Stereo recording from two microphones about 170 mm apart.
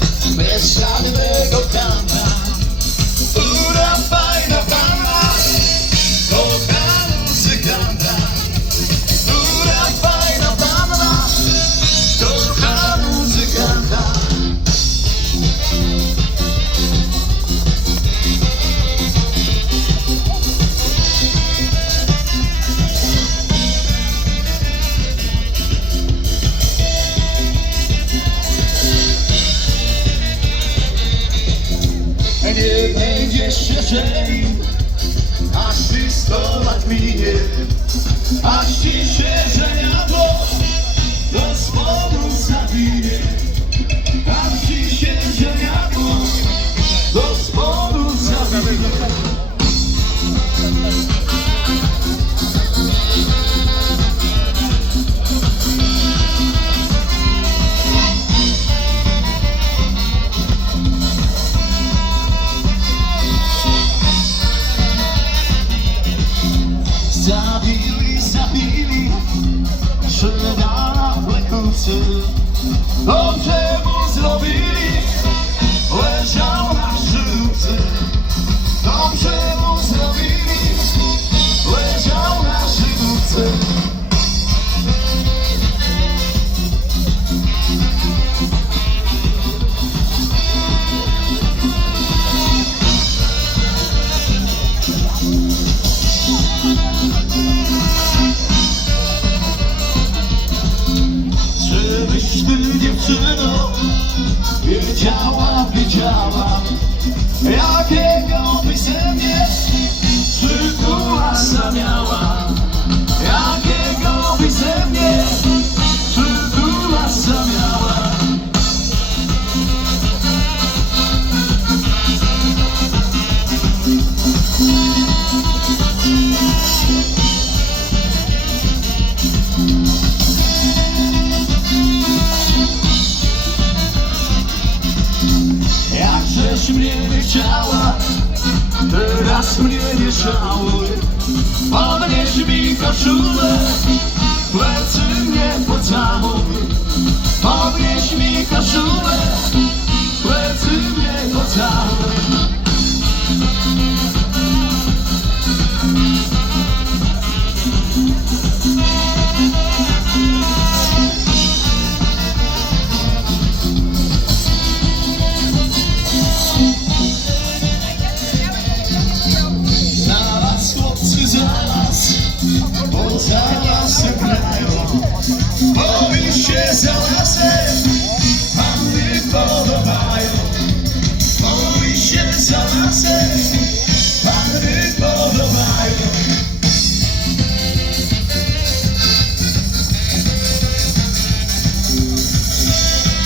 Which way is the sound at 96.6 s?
35° left (ahead or behind).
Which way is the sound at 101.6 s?
40° left (ahead or behind).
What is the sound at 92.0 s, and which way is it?
Music, 10° left (ahead or behind).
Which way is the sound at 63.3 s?
5° left (ahead or behind).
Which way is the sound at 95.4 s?
45° left (ahead or behind).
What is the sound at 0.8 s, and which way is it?
Music, 35° left (ahead or behind).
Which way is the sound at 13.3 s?
20° right (ahead or behind).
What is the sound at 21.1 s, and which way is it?
Music, 40° right (ahead or behind).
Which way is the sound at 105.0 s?
45° left (ahead or behind).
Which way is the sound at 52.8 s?
25° left (ahead or behind).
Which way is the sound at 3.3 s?
45° left (ahead or behind).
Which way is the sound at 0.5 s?
55° left (ahead or behind).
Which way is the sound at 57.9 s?
15° right (ahead or behind).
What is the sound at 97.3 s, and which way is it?
Music, 20° left (ahead or behind).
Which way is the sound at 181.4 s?
90° left.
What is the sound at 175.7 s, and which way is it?
Music, 90° left.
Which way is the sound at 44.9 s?
50° right (ahead or behind).